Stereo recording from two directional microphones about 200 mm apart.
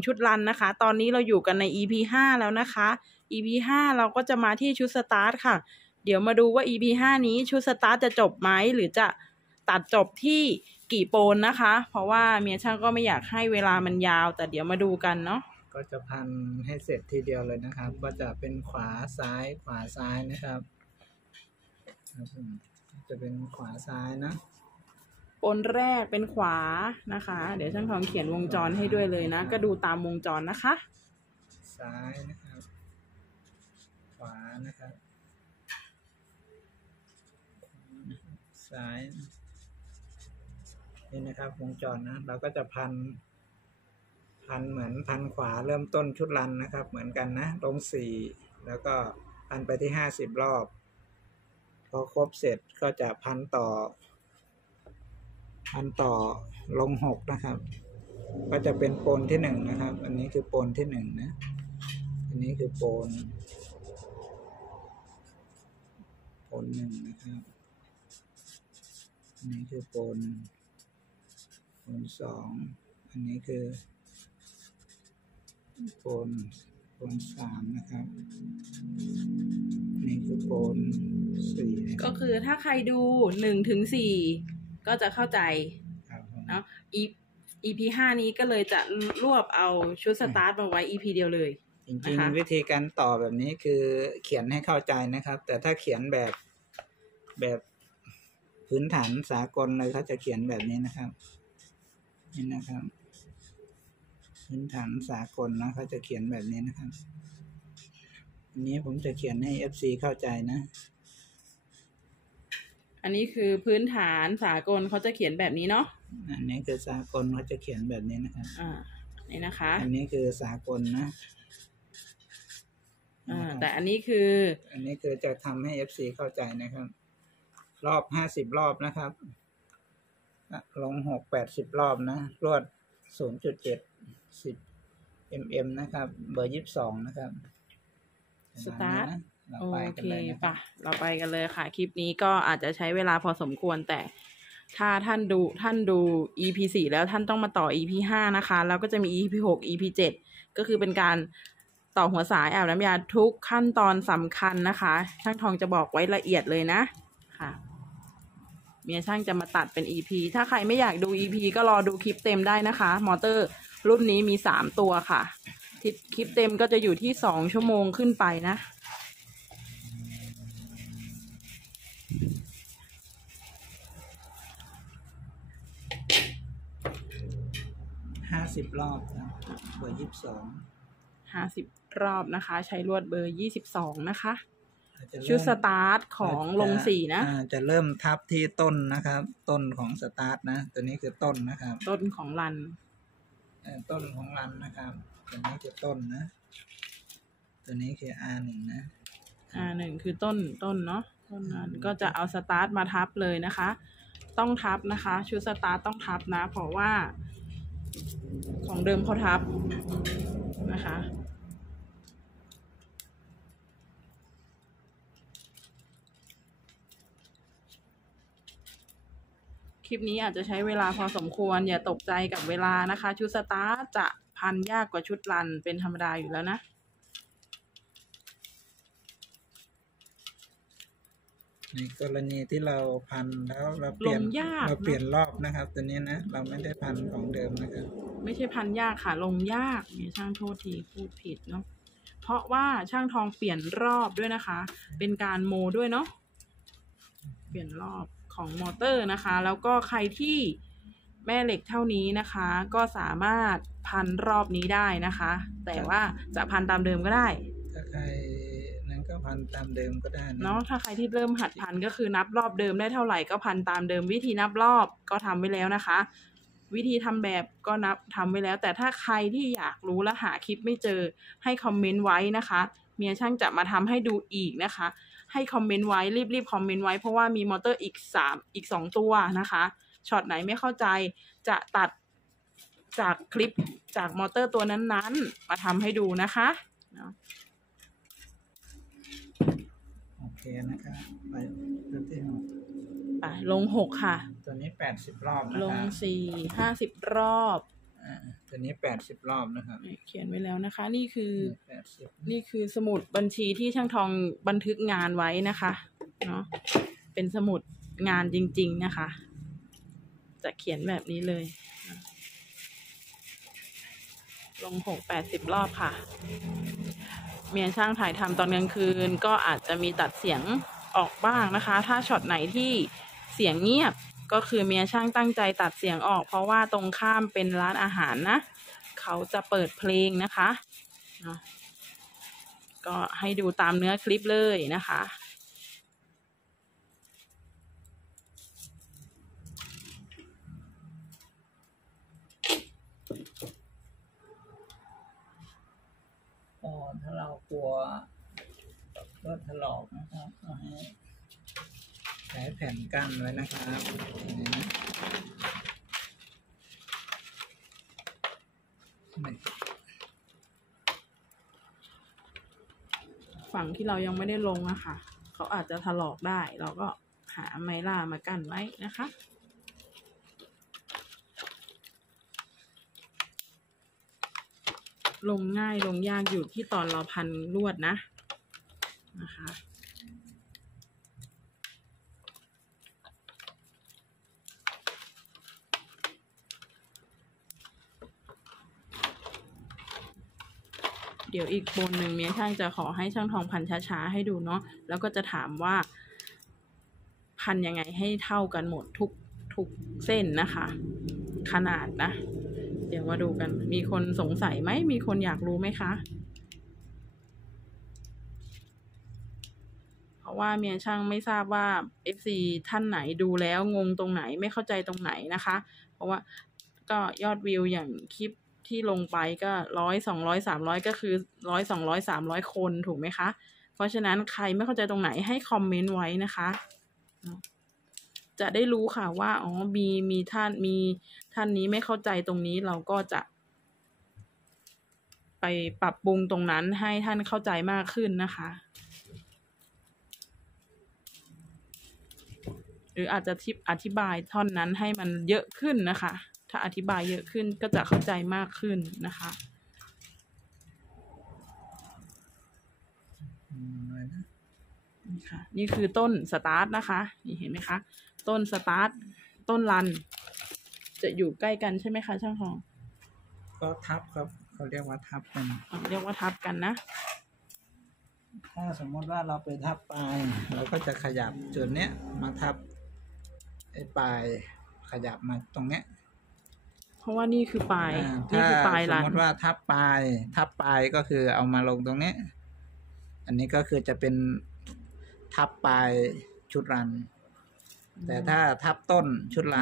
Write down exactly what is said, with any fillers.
ชุดรันนะคะตอนนี้เราอยู่กันใน อี พี ห้าแล้วนะคะ อี พี ห้าเราก็จะมาที่ชุดสตาร์ทค่ะเดี๋ยวมาดูว่า อี พี ห้านี้ชุดสตาร์ทจะจบไหมหรือจะตัดจบที่กี่โปนนะคะเพราะว่าเมียช่างก็ไม่อยากให้เวลามันยาวแต่เดี๋ยวมาดูกันเนาะก็จะพันให้เสร็จทีเดียวเลยนะครับก็จะเป็นขวาซ้ายขวาซ้ายนะครับจะเป็นขวาซ้ายนะปนแรกเป็นขวานะคะเดี๋ยวช่างทองเขียนวงจรให้ด้วยเลยนะก็ดูตามวงจรนะคะซ้ายนะครับขวานะครับซ้ายนี่นะครับวงจรนะเราก็จะพันพันเหมือนพันขวาเริ่มต้นชุดรันนะครับเหมือนกันนะลงสี่แล้วก็พันไปที่ห้าสิบรอบพอครบเสร็จก็จะพันต่อพันต่อลงหกนะครับก็จะเป็นโปนที่หนึ่งนะครับอันนี้คือโปนที่หนึ่งนะอันนี้คือโปนโปนหนึ่งนะครับอันนี้คือโปนโปนสองอันนี้คือโปนโปนสามนะครับนี่คือโปนสี่ก็คือถ้าใครดูหนึ่งถึงสี่ก็จะเข้าใจเนาะ อี พี ห้านี้ก็เลยจะรวบเอาชุดสตาร์ทมาไว้ อี พี เดียวเลยจริงๆวิธีการต่อแบบนี้คือเขียนให้เข้าใจนะครับแต่ถ้าเขียนแบบแบบพื้นฐานสากลเลยเขาจะเขียนแบบนี้นะครับนี่นะครับพื้นฐานสากลนะเขาจะเขียนแบบนี้นะครับอันนี้ผมจะเขียนให้ เอฟ ซี เข้าใจนะอันนี้คือพื้นฐานสากลเขาจะเขียนแบบนี้เนาะอันนี้คือสากลเขาจะเขียนแบบนี้นะครับอ่านี่นะคะอันนี้คือสากลนะอ่าแต่อันนี้คืออันนี้คือจะทำให้ เอฟ ซี เข้าใจนะครับรอบห้าสิบรอบนะครับลงหกแปดสิบรอบนะรวด ศูนย์จุดเจ็ด สิบ เอ็ม เอ็ม นะครับเบอร์ยี่สิบสองนะครับสตาร์ทโอเคปะเราไปกันเลยค่ะคลิปนี้ก็อาจจะใช้เวลาพอสมควรแต่ถ้าท่านดูท่านดู อี พี สี่แล้วท่านต้องมาต่อ อี พี ห้านะคะแล้วก็จะมี อี พี หก อี พี เจ็ดก็คือเป็นการต่อหัวสายอาบน้ำยาทุกขั้นตอนสำคัญนะคะช่างทองจะบอกไว้ละเอียดเลยนะค่ะเมียช่างจะมาตัดเป็น อี พี ถ้าใครไม่อยากดู อี พี ก็รอดูคลิปเต็มได้นะคะมอเตอร์รุ่นนี้มีสามตัวค่ะคลิปเต็มก็จะอยู่ที่สองชั่วโมงขึ้นไปนะห้าสิบรอบนะเบอร์ยี่สิบสองห้าสิบรอบนะคะใช้ลวดเบอร์ยี่สิบสองนะคะชุดสตาร์ทของลงสีนะจะเริ่มทับที่ต้นนะครับต้นของสตาร์ทนะตัวนี้คือต้นนะครับต้นของรันต้นของรันนะครับตัวนี้คือต้นนะตัวนี้คือ อาร์ หนึ่ง นะ อาร์ หนึ่ง คือต้นต้นเนาะต้นนั้นก็จะเอาสตาร์ทมาทับเลยนะคะต้องทับนะคะชุดสตาร์ทต้องทับนะเพราะว่าของเดิมเขาทับนะคะคลิปนี้อาจจะใช้เวลาพอสมควรอย่าตกใจกับเวลานะคะชุดสตาร์ทจะพันยากกว่าชุดรันเป็นธรรมดาอยู่แล้วนะในกรณีที่เราพันแล้วเราเปลี่ยนเราเปลี่ยนรอบนะครับตัวนี้นะเราไม่ได้พันของเดิมนะครับไม่ใช่พันยากค่ะลงยากเนี่ยช่างโทษทีพูดผิดเนาะเพราะว่าช่างทองเปลี่ยนรอบด้วยนะคะเป็นการโมด้วยเนาะ เปลี่ยนรอบของมอเตอร์นะคะแล้วก็ใครที่แม่เหล็กเท่านี้นะคะก็สามารถพันรอบนี้ได้นะคะแต่ว่าจะพันตามเดิมก็ได้ถ้าใครนั้นก็พันตามเดิมก็ได้เนาะถ้าใครที่เริ่มหัดพันก็คือนับรอบเดิมได้เท่าไหร่ก็พันตามเดิมวิธีนับรอบก็ทำไว้แล้วนะคะวิธีทำแบบก็นับทำไว้แล้วแต่ถ้าใครที่อยากรู้และหาคลิปไม่เจอให้คอมเมนต์ไว้นะคะเมียช่างจะมาทำให้ดูอีกนะคะให้คอมเมนต์ไว้รีบๆคอมเมนต์ไว้เพราะว่ามีมอเตอร์อีกสามอีกสองตัวนะคะช็อตไหนไม่เข้าใจจะตัดจากคลิปจากมอเตอร์ตัวนั้นๆมาทำให้ดูนะคะโอเคนะคะไปเริ่มที่หกไปลงหกค่ะตัวนี้แปดสิบรอบนะคะลงสี่ห้าสิบรอบอ่าตัวนี้แปดสิบรอบนะครับเขียนไว้แล้วนะคะนี่คือแปดสิบนี่คือสมุดบัญชีที่ช่างทองบันทึกงานไว้นะคะเนาะเป็นสมุดงานจริงๆนะคะจะเขียนแบบนี้เลยลงหกแปดสิบรอบค่ะเมียช่างถ่ายทำตอนกลางคืนก็อาจจะมีตัดเสียงออกบ้างนะคะถ้าช็อตไหนที่เสียงเงียบก็คือเมียช่างตั้งใจตัดเสียงออกเพราะว่าตรงข้ามเป็นร้านอาหารนะเขาจะเปิดเพลงนะคะก็ให้ดูตามเนื้อคลิปเลยนะคะถ้าเรากลัวรถถลอกนะครับก็ให้ใช้แผ่นกั้นไว้นะครับฝั่งที่เรายังไม่ได้ลงนะคะเขาอาจจะถลอกได้เราก็หาไมล่ามากั้นไว้นะคะลงง่ายลงยากอยู่ที่ตอนเราพันลวดนะนะคะเดี๋ยวอีกบนหนึ่งเมียช่างจะขอให้ช่างทองพันช้าๆให้ดูเนาะแล้วก็จะถามว่าพันยังไงให้เท่ากันหมดทุกทุกเส้นนะคะขนาดนะเดี๋ยวมาดูกันมีคนสงสัยไหมมีคนอยากรู้ไหมคะเพราะว่าเมียช่างไม่ทราบว่า เอฟ ซี ท่านไหนดูแล้วงงตรงไหนไม่เข้าใจตรงไหนนะคะเพราะว่าก็ยอดวิวอย่างคลิปที่ลงไปก็ร้อยสองร้อยสามร้อยก็คือร้อยสองร้อยสามร้อยคนถูกไหมคะเพราะฉะนั้นใครไม่เข้าใจตรงไหนให้คอมเมนต์ไว้นะคะจะได้รู้ค่ะว่าอ๋อมีมีท่านมีท่านนี้ไม่เข้าใจตรงนี้เราก็จะไปปรับปรุงตรงนั้นให้ท่านเข้าใจมากขึ้นนะคะหรืออาจจะอธิบายท่อนนั้นให้มันเยอะขึ้นนะคะถ้าอธิบายเยอะขึ้นก็จะเข้าใจมากขึ้นนะคะนี่ค่ะนี่คือต้นสตาร์ทนะคะนี่เห็นไหมคะต้นสตาร์ทต้นรันจะอยู่ใกล้กันใช่ไหมคะช่างทองก็ทับครับเขาเรียกว่าทับกันเรียกว่าทับกันนะถ้าสมมติว่าเราไปทับปลายเราก็จะขยับจุดเนี้ยมาทับไอ้ปลายขยับมาตรงเนี้ยเพราะว่านี่คือปลายนี่คือปลายรันสมมติว่าทับปลายทับปลายก็คือเอามาลงตรงนี้อันนี้ก็คือจะเป็นทับปลายชุดรันแต่ถ้าทับต้นชุดรัน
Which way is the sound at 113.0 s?
40° left (ahead or behind).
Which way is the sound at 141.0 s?
10° left (ahead or behind).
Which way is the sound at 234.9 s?
55° right (ahead or behind).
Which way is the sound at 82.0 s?
50° left (ahead or behind).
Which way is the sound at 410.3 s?
5° left (ahead or behind).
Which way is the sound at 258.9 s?
50° right (ahead or behind).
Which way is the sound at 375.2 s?
5° left (ahead or behind).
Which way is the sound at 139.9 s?
30° left (ahead or behind).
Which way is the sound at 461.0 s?
10° right (ahead or behind).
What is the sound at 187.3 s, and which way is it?
Speech, 60° right (ahead or behind).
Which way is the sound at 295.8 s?
20° right (ahead or behind).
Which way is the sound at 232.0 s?
55° right (ahead or behind).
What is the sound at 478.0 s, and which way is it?
Speech, 55° right (ahead or behind).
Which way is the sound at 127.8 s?
35° right (ahead or behind).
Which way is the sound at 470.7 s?
55° right (ahead or behind).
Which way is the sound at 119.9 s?
35° right (ahead or behind).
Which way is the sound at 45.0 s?
45° right (ahead or behind).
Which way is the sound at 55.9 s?
30° right (ahead or behind).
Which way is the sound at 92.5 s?
35° right (ahead or behind).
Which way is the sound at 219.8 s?
5° right (ahead or behind).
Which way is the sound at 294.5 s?
50° right (ahead or behind).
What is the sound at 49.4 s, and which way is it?
Speech, 45° right (ahead or behind).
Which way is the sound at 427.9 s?
5° left (ahead or behind).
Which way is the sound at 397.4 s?
5° left (ahead or behind).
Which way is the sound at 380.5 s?
55° left (ahead or behind).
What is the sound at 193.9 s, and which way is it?
A man's voice, 50° right (ahead or behind).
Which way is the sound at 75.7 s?
5° right (ahead or behind).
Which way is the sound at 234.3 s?
5° right (ahead or behind).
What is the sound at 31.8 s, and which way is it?
Speech, 50° right (ahead or behind).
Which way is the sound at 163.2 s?
15° right (ahead or behind).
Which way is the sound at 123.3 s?
40° left (ahead or behind).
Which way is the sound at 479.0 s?
55° right (ahead or behind).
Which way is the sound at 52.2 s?
35° right (ahead or behind).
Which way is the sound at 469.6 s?
35° right (ahead or behind).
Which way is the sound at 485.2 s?
60° right (ahead or behind).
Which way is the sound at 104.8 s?
35° right (ahead or behind).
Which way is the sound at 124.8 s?
35° right (ahead or behind).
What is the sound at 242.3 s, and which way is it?
Speech, 5° right (ahead or behind).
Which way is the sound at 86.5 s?
45° left (ahead or behind).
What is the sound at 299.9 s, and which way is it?
Speech, 20° left (ahead or behind).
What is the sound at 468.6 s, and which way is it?
Speech, 15° right (ahead or behind).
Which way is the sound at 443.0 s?
Centre (ahead or behind).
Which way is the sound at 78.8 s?
5° left (ahead or behind).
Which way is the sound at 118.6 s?
40° left (ahead or behind).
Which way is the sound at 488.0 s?
60° right (ahead or behind).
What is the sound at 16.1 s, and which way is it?
Speech, 55° right (ahead or behind).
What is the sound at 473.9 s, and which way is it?
Speech, 55° right (ahead or behind).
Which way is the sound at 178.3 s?
45° right (ahead or behind).